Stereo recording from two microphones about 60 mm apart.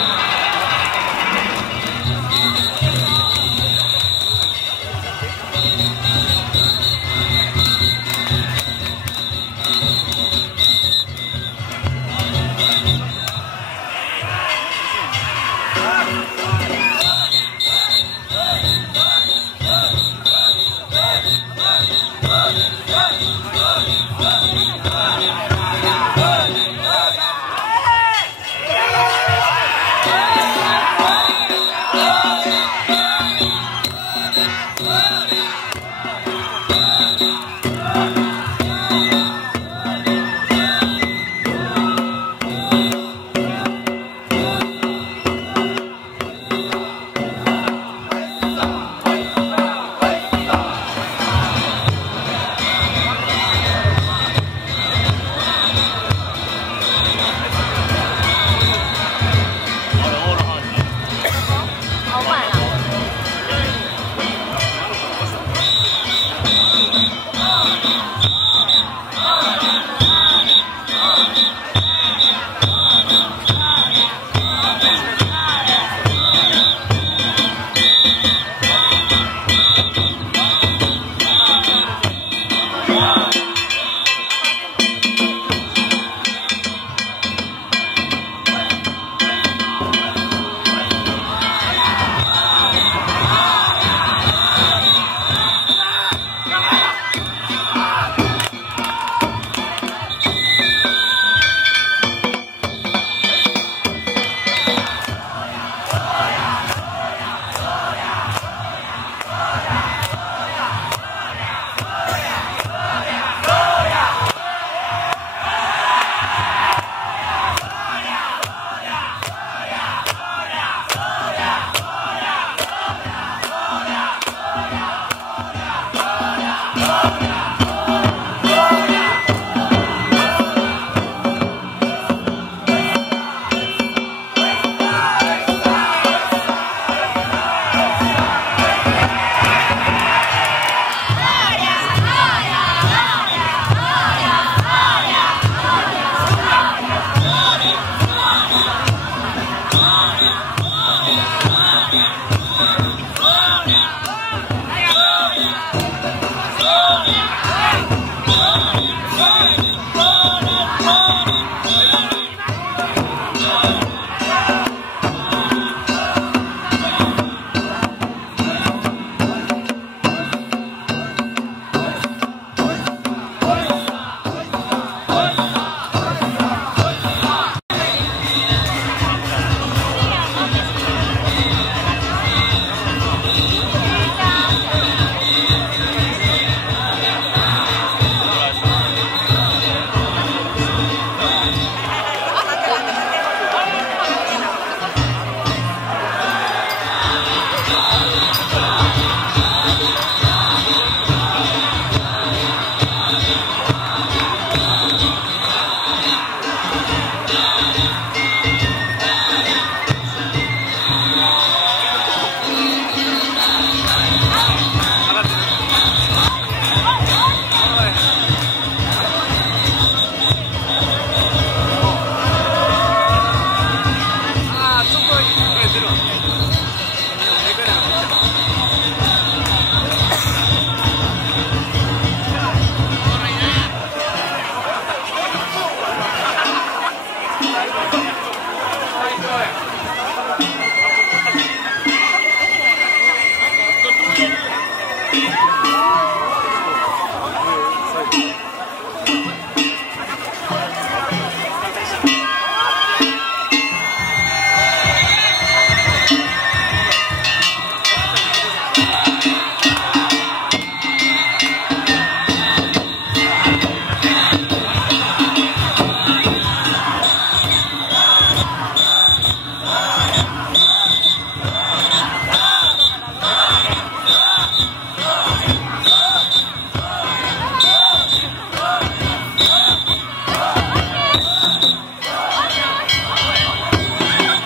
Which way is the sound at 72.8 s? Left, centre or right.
Centre.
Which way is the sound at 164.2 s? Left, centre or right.
Right.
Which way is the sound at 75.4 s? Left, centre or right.
Right.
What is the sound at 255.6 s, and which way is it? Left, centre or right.
Music, centre.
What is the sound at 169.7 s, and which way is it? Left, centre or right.
Music, centre.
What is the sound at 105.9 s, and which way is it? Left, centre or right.
Battle cry, left.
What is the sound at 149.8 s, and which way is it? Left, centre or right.
Music, right.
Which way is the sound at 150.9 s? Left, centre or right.
Left.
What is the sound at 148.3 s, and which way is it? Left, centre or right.
Music, right.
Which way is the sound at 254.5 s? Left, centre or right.
Left.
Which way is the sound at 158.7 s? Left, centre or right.
Left.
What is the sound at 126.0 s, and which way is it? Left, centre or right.
Music, right.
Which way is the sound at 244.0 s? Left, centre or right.
Left.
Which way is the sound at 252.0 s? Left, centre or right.
Left.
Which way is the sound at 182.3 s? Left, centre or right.
Left.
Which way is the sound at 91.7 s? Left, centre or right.
Left.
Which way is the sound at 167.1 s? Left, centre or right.
Centre.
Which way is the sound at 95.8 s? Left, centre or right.
Right.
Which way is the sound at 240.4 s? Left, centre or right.
Left.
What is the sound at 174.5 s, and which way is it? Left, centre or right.
Music, right.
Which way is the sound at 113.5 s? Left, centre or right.
Left.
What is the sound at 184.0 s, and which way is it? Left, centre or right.
Music, right.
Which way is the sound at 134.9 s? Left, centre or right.
Left.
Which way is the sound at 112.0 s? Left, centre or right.
Left.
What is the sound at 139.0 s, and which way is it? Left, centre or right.
Music, centre.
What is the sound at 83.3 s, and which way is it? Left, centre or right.
Music, centre.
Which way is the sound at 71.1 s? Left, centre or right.
Centre.